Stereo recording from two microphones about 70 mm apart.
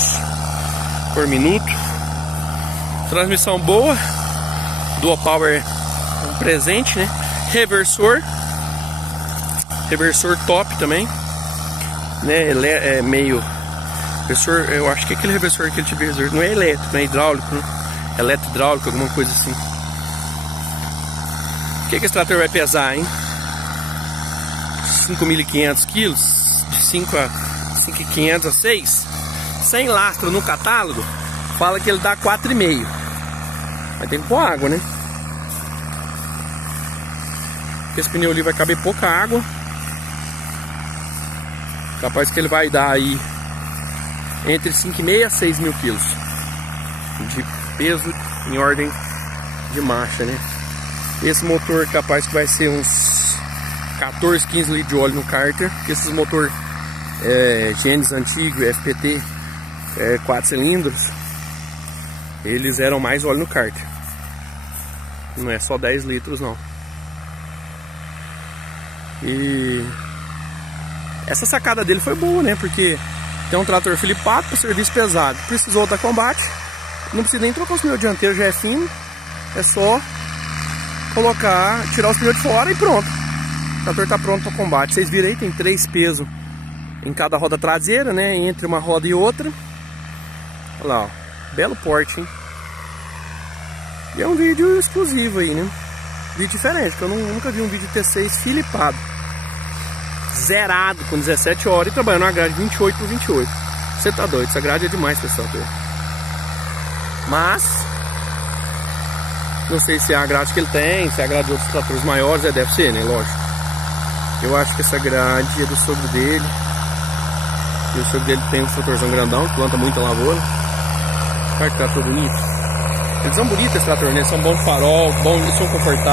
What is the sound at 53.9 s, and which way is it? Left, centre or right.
Speech, right.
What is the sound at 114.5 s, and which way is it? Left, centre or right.
Speech, right.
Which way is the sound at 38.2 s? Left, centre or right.
Left.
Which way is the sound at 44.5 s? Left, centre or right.
Left.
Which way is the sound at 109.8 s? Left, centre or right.
Right.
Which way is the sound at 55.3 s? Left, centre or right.
Right.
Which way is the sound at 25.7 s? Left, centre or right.
Centre.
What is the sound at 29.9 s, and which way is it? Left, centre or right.
Speech, left.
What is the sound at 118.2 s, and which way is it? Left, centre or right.
Speech, right.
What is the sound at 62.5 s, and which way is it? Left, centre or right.
Speech, right.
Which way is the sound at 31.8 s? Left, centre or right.
Left.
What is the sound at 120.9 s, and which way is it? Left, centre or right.
Vehicle, centre.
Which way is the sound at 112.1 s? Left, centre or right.
Right.